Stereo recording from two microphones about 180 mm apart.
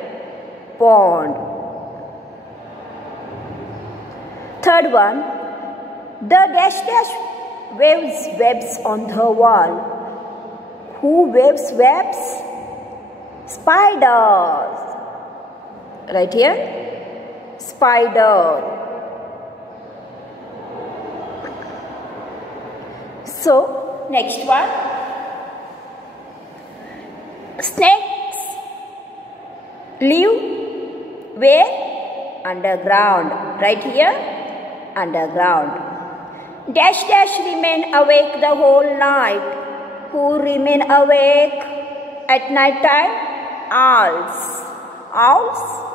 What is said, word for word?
pond. Third one, the dash dash waves webs on the wall. Who waves webs? Spiders. Right here, spider. So, next one, snakes live where? Underground. Right here, underground. Dash dash remain awake the whole night. Who remain awake at night time? Owls. Owls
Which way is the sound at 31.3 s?
10° left (ahead or behind).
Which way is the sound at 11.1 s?
15° left (ahead or behind).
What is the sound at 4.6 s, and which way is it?
A woman's voice, 15° left (ahead or behind).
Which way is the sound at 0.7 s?
15° left (ahead or behind).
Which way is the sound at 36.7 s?
10° left (ahead or behind).